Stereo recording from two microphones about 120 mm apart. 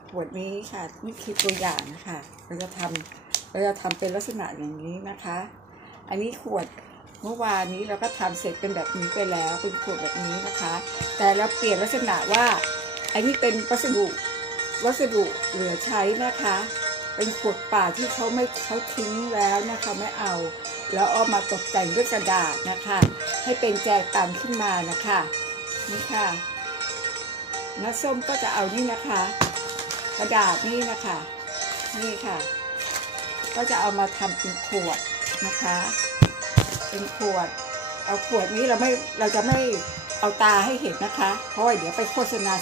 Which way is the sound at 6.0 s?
50° right (ahead or behind).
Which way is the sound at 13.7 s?
35° right (ahead or behind).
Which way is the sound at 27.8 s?
45° right (ahead or behind).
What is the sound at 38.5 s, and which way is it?
Speech, 50° right (ahead or behind).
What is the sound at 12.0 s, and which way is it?
Speech, 35° right (ahead or behind).